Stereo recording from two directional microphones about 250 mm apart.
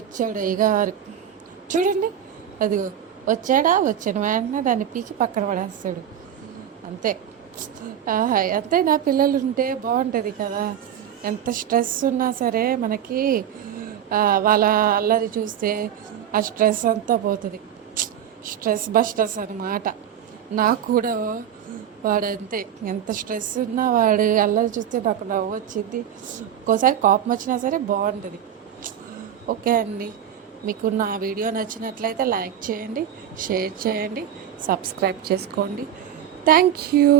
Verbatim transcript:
వచ్చాడు ఇక చూడండి, అదిగో వచ్చాడా, వచ్చిన వెంటనే దాన్ని పీకి పక్కన పడేస్తాడు. అంతే అంతే నా పిల్లలు ఉంటే బాగుంటుంది కదా. ఎంత స్ట్రెస్ ఉన్నా సరే మనకి వాళ్ళ అల్లరి చూస్తే ఆ స్ట్రెస్ అంతా పోతుంది. స్ట్రెస్ బస్టర్స్ అన్నమాట. నాకు కూడా వాడు అంతే, ఎంత స్ట్రెస్ ఉన్నా వాడు అల్లరి చూస్తే నాకు నవ్వు వచ్చింది. ఒక్కోసారి కోపం వచ్చినా సరే బాగుంటుంది. ఓకే అండి, మీకు నా వీడియో నచ్చినట్లయితే లైక్ చేయండి, షేర్ చేయండి, సబ్స్క్రైబ్ చేసుకోండి. Thank you.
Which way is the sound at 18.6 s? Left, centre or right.
Right.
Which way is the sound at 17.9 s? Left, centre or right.
Right.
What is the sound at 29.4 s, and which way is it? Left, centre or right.
A woman's voice, right.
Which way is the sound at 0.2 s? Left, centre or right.
Right.